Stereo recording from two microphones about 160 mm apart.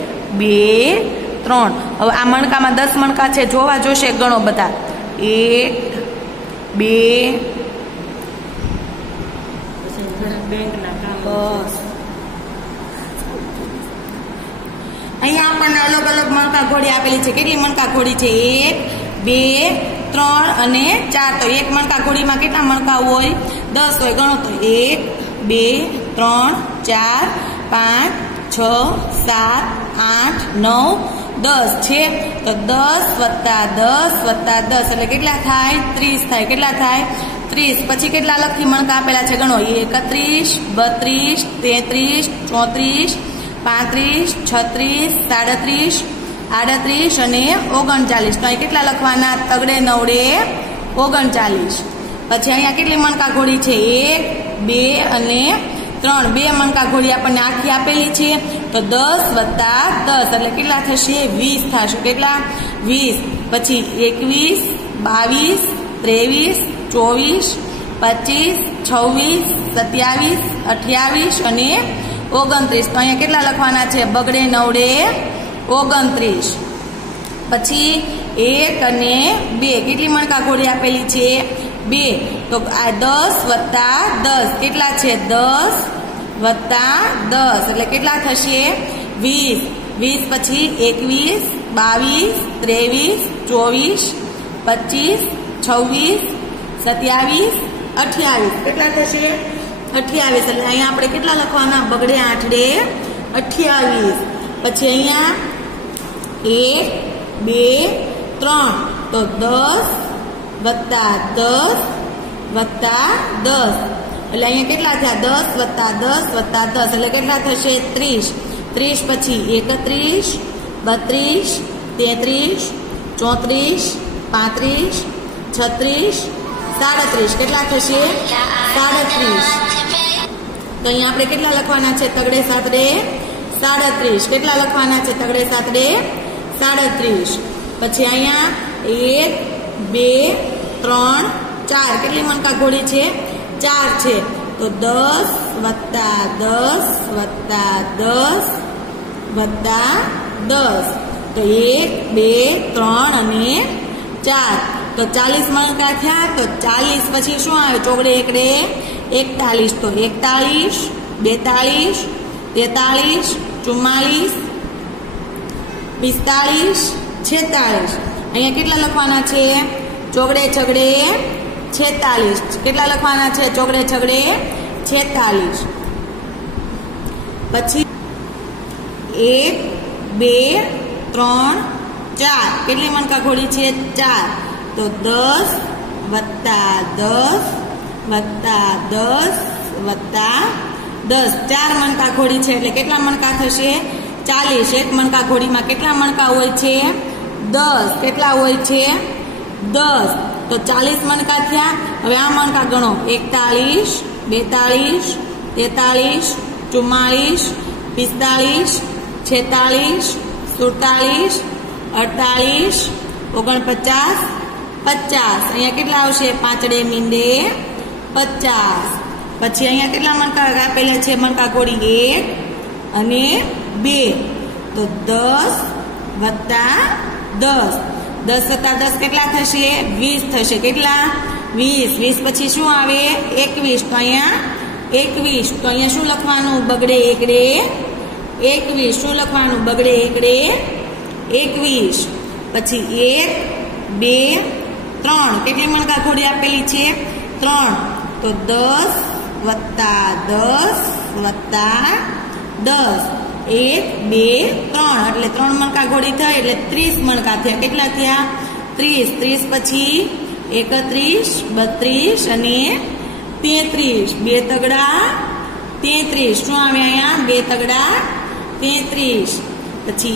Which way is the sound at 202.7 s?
35° left (ahead or behind).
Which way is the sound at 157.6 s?
35° left (ahead or behind).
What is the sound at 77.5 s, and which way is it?
A woman's voice, 30° left (ahead or behind).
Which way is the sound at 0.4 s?
5° left (ahead or behind).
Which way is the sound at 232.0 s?
45° left (ahead or behind).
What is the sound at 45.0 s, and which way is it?
A woman's voice, 30° left (ahead or behind).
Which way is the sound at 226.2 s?
45° left (ahead or behind).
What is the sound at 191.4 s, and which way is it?
A woman's voice, 40° left (ahead or behind).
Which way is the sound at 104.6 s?
30° left (ahead or behind).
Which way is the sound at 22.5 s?
35° left (ahead or behind).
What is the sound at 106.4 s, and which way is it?
A woman's voice, 30° left (ahead or behind).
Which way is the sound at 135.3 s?
30° left (ahead or behind).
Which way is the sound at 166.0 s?
30° left (ahead or behind).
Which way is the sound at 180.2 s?
40° left (ahead or behind).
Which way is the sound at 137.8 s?
35° left (ahead or behind).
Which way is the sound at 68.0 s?
30° left (ahead or behind).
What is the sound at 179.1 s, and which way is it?
A woman's voice, 45° left (ahead or behind).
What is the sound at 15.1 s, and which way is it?
A man's voice, 50° left (ahead or behind).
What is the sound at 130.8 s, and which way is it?
A woman's voice, 35° left (ahead or behind).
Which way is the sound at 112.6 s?
30° left (ahead or behind).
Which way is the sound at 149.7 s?
35° left (ahead or behind).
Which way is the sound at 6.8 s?
5° left (ahead or behind).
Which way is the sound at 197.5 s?
20° left (ahead or behind).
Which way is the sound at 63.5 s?
35° left (ahead or behind).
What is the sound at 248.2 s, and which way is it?
A woman's voice, 50° left (ahead or behind).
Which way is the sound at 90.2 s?
30° left (ahead or behind).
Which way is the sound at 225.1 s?
45° left (ahead or behind).